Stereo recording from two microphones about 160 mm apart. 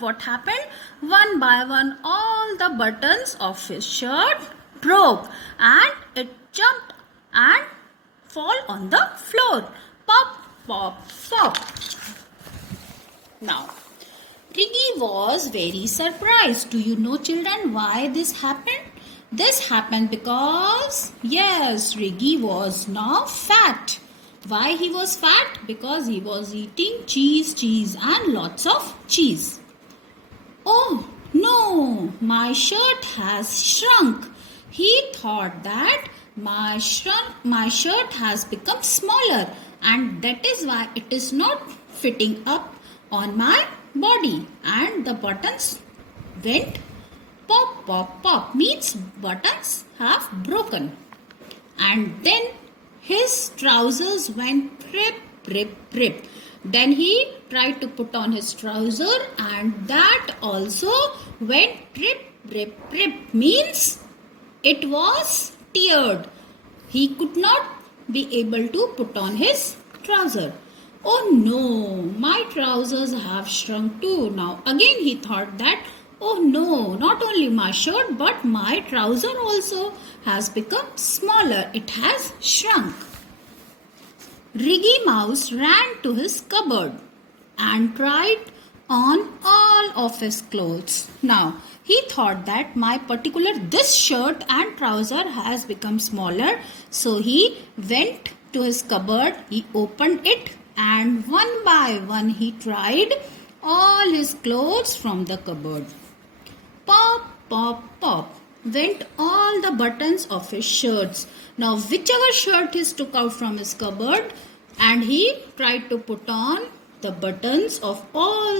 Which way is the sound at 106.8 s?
50° left (ahead or behind).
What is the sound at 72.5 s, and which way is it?
A woman's voice, 45° left (ahead or behind).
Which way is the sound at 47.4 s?
55° left (ahead or behind).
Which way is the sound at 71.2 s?
45° left (ahead or behind).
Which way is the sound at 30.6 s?
40° left (ahead or behind).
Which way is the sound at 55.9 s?
45° left (ahead or behind).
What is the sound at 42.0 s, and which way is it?
A woman's voice, 50° left (ahead or behind).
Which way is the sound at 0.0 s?
45° left (ahead or behind).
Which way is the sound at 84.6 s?
50° left (ahead or behind).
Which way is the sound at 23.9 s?
45° left (ahead or behind).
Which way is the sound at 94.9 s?
45° left (ahead or behind).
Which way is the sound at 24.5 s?
40° left (ahead or behind).